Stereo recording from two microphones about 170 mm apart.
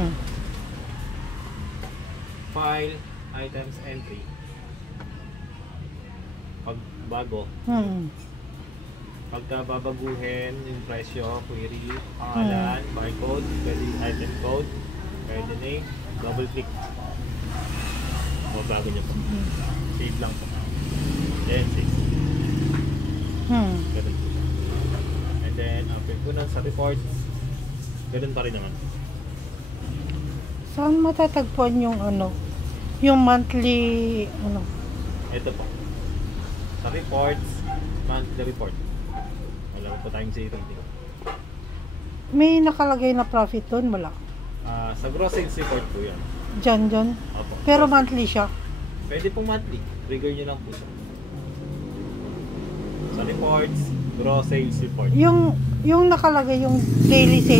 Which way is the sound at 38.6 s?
60° right (ahead or behind).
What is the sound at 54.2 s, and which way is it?
Speech, 60° right (ahead or behind).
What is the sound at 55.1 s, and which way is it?
Speech, 15° right (ahead or behind).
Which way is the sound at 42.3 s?
15° right (ahead or behind).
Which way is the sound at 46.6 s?
15° right (ahead or behind).